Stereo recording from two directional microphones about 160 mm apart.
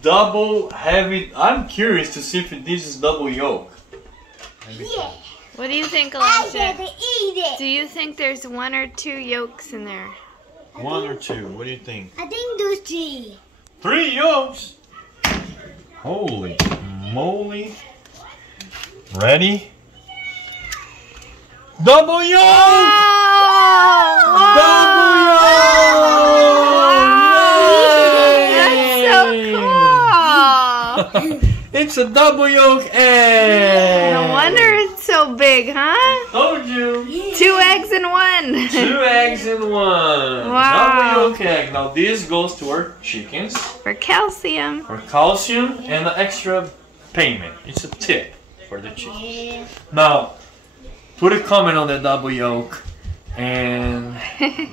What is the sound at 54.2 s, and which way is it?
A woman's voice, 5° left (ahead or behind).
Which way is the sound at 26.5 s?
10° left (ahead or behind).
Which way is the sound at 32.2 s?
30° right (ahead or behind).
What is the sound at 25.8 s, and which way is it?
Cat, 5° left (ahead or behind).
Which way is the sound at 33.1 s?
15° right (ahead or behind).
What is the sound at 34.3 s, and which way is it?
A woman's voice, 15° left (ahead or behind).